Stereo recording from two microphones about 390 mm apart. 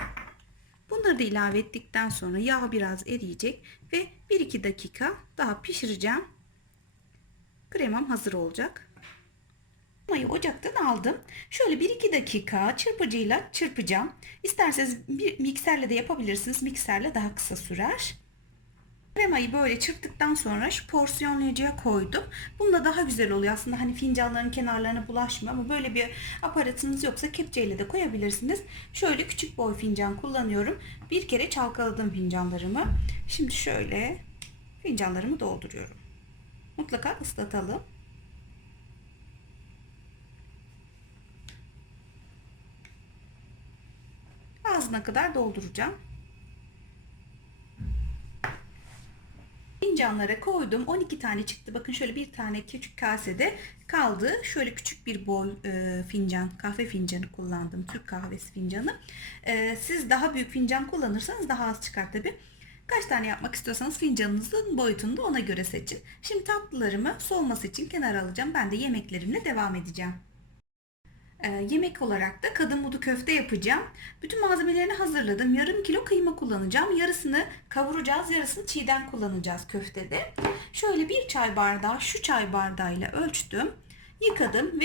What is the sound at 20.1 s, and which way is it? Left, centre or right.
A woman's voice, left.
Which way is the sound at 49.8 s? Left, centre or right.
Centre.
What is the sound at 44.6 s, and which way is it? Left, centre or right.
Speech, left.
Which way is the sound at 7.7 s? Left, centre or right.
Left.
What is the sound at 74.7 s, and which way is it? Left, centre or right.
A woman's voice, left.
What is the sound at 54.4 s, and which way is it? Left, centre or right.
Speech, left.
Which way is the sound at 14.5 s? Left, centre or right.
Left.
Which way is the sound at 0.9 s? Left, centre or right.
Left.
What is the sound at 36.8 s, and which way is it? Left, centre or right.
A woman's voice, centre.